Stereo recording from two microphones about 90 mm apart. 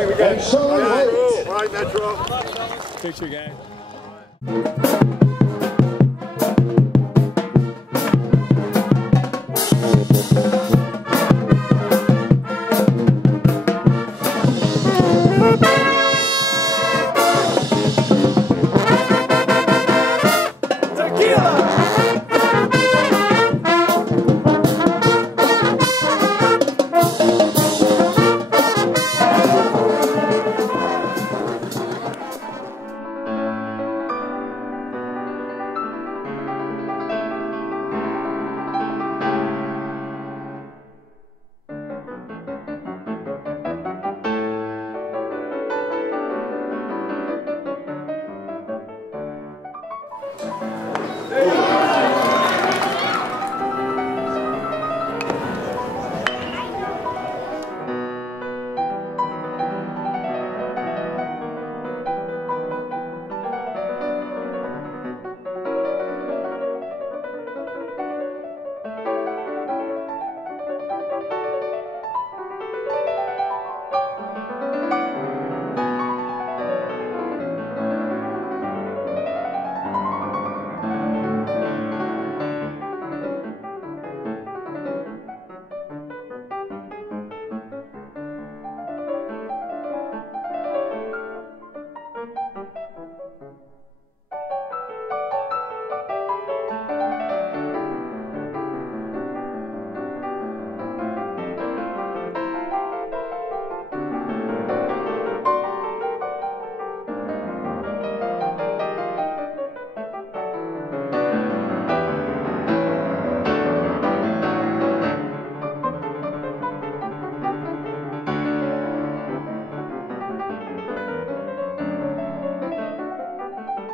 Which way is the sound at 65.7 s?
5° left (ahead or behind).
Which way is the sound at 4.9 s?
5° left (ahead or behind).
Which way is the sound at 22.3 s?
5° right (ahead or behind).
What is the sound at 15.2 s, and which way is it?
Music, 20° left (ahead or behind).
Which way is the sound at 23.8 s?
50° right (ahead or behind).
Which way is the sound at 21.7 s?
40° right (ahead or behind).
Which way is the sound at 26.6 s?
55° right (ahead or behind).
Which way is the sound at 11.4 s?
5° right (ahead or behind).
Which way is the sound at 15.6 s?
Centre (ahead or behind).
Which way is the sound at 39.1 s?
Centre (ahead or behind).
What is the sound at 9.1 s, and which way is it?
Music, 40° left (ahead or behind).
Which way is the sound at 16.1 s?
45° right (ahead or behind).